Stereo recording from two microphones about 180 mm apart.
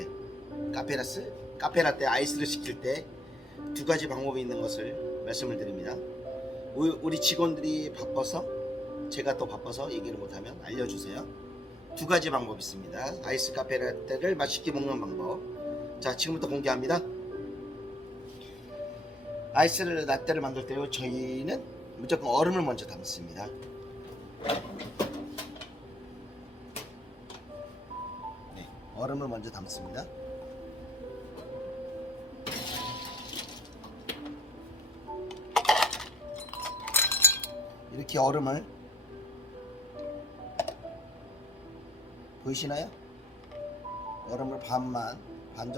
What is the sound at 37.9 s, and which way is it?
A man's voice, 20° left (ahead or behind).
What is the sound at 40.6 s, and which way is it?
Music, 15° left (ahead or behind).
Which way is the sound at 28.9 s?
20° left (ahead or behind).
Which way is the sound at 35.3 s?
Centre (ahead or behind).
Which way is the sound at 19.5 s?
5° right (ahead or behind).